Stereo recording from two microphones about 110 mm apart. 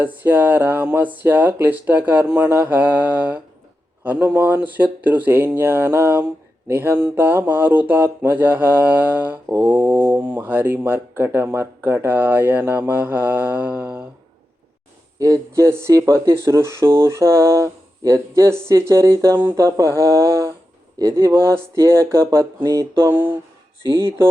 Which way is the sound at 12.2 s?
20° right (ahead or behind).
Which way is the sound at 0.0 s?
20° right (ahead or behind).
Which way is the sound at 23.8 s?
35° right (ahead or behind).